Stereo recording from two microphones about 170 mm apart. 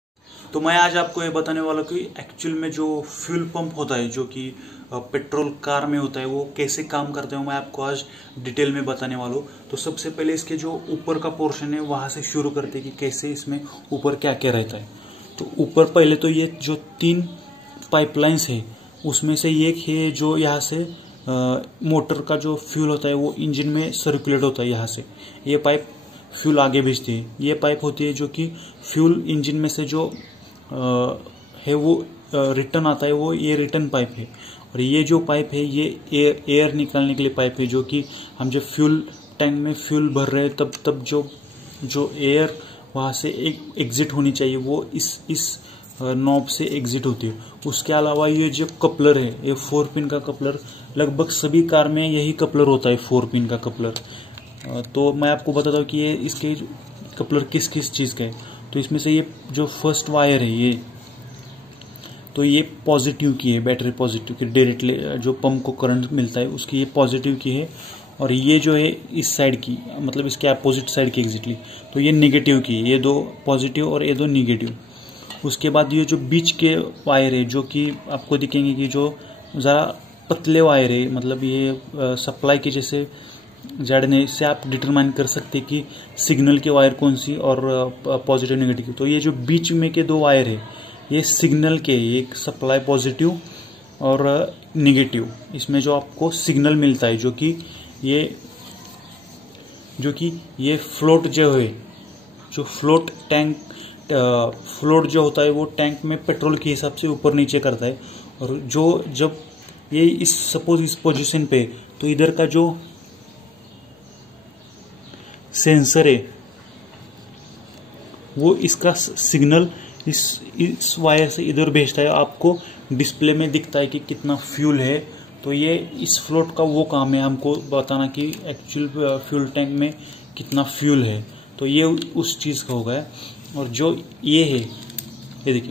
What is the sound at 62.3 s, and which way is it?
Speech, 30° left (ahead or behind).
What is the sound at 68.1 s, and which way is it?
Speech, 35° left (ahead or behind).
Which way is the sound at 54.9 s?
35° left (ahead or behind).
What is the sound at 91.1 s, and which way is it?
Speech, 30° left (ahead or behind).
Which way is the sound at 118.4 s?
45° left (ahead or behind).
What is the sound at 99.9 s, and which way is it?
Speech, 30° left (ahead or behind).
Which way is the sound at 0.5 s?
Centre (ahead or behind).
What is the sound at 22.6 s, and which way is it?
Speech, 35° left (ahead or behind).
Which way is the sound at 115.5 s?
50° left (ahead or behind).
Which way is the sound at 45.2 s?
35° left (ahead or behind).